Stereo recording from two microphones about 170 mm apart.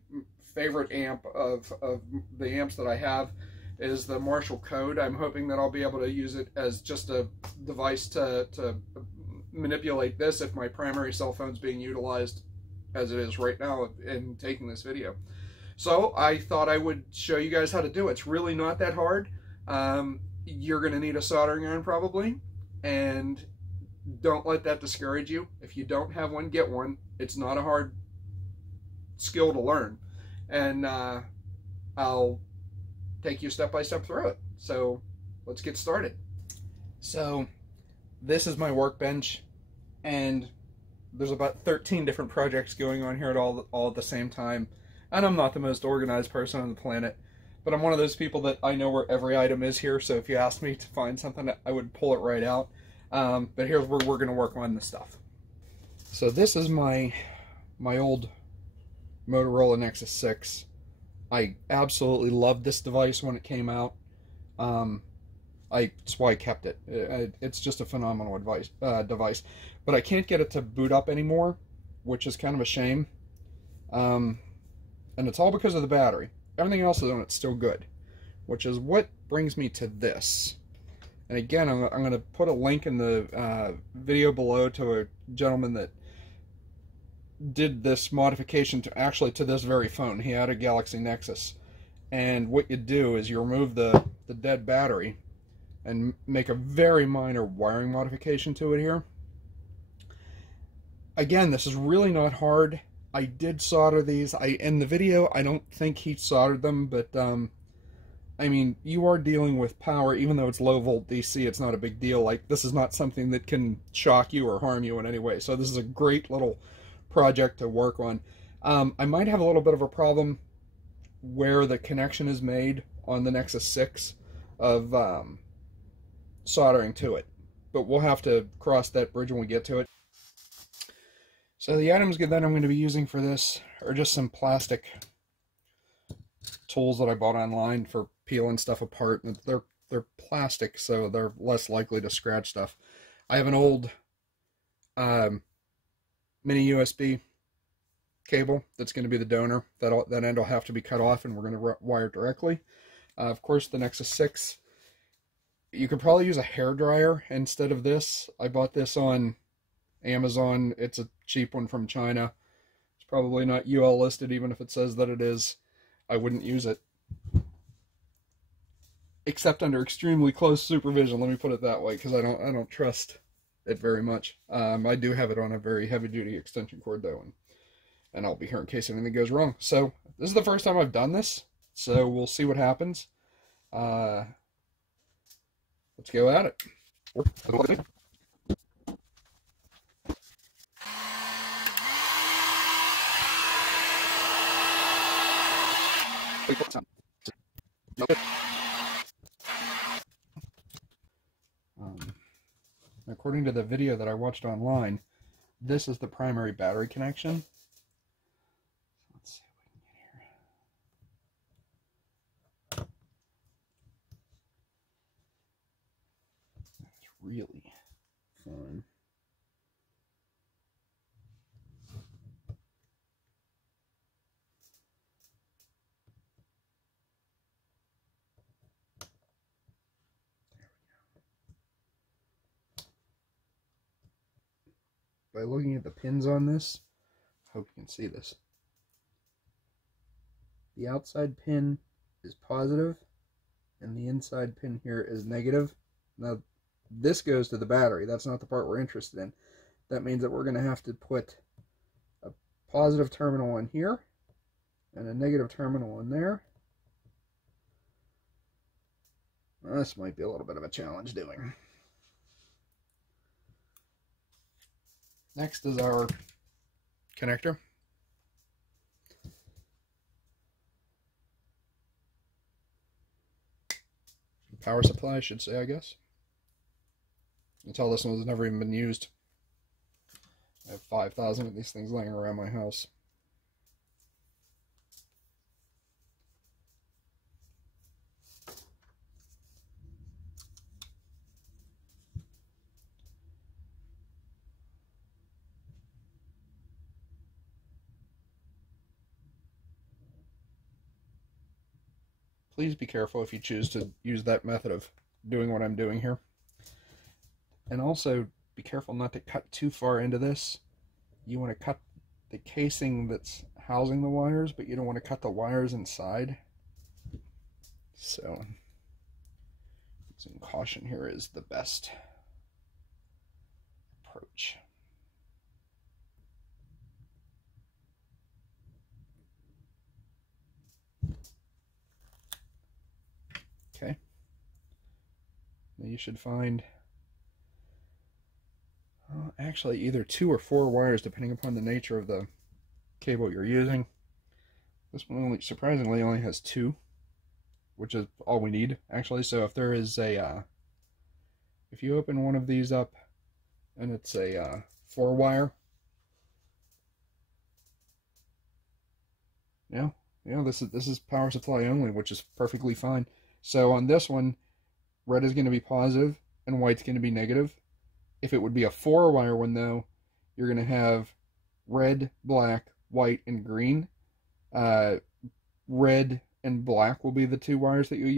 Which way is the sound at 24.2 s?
5° right (ahead or behind).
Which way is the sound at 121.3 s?
40° right (ahead or behind).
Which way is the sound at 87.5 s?
40° right (ahead or behind).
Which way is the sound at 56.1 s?
50° right (ahead or behind).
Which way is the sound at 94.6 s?
45° right (ahead or behind).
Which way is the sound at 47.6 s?
10° right (ahead or behind).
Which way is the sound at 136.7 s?
40° right (ahead or behind).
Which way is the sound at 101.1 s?
40° right (ahead or behind).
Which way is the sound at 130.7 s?
55° right (ahead or behind).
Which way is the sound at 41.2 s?
10° right (ahead or behind).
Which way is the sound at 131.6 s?
45° right (ahead or behind).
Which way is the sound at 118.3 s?
40° right (ahead or behind).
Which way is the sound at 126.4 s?
40° right (ahead or behind).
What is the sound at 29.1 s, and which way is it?
Speech, 5° right (ahead or behind).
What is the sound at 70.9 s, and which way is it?
Speech, 45° right (ahead or behind).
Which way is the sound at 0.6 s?
10° right (ahead or behind).